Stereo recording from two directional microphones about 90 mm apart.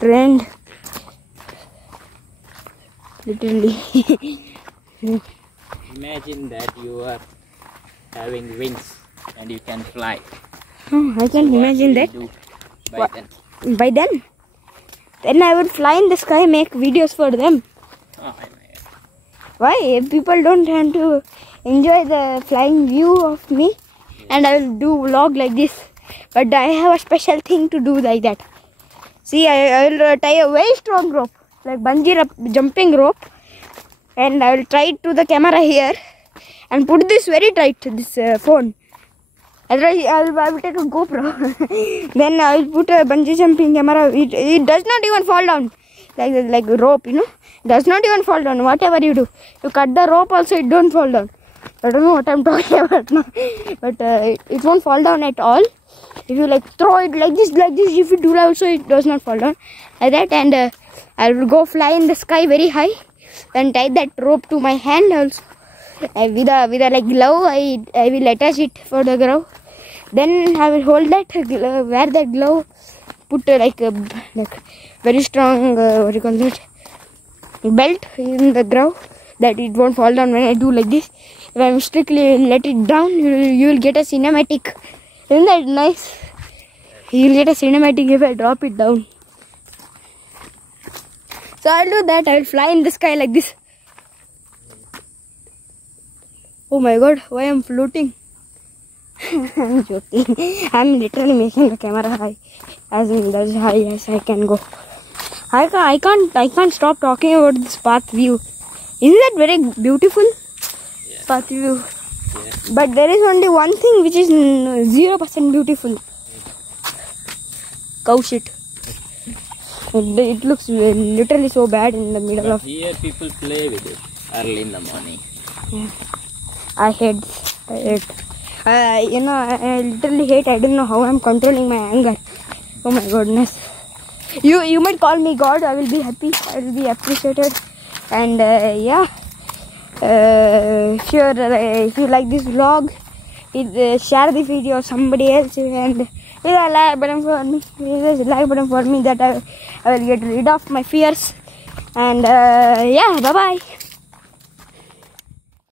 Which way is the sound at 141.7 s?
25° left (ahead or behind).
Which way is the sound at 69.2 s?
10° right (ahead or behind).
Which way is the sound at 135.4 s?
30° left (ahead or behind).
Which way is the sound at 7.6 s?
15° right (ahead or behind).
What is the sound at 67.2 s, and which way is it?
Speech, 5° right (ahead or behind).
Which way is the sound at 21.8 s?
35° left (ahead or behind).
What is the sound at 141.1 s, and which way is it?
Speech, 20° left (ahead or behind).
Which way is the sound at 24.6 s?
35° left (ahead or behind).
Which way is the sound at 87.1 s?
Centre (ahead or behind).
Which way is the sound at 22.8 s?
45° left (ahead or behind).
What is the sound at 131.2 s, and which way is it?
Speech, 70° left (ahead or behind).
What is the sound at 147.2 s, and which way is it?
Speech, 35° left (ahead or behind).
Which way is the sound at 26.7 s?
Centre (ahead or behind).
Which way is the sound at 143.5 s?
15° left (ahead or behind).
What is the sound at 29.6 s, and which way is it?
Speech, 5° right (ahead or behind).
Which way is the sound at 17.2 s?
5° right (ahead or behind).